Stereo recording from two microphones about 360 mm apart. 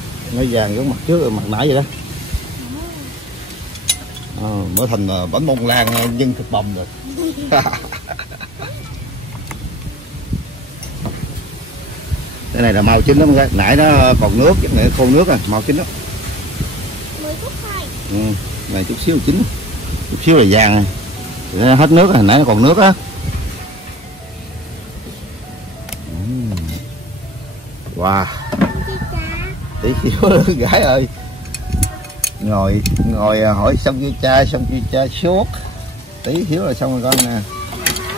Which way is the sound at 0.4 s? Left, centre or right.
Centre.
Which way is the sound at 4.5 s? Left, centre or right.
Centre.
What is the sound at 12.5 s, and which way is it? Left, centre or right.
Speech, right.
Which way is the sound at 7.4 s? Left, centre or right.
Centre.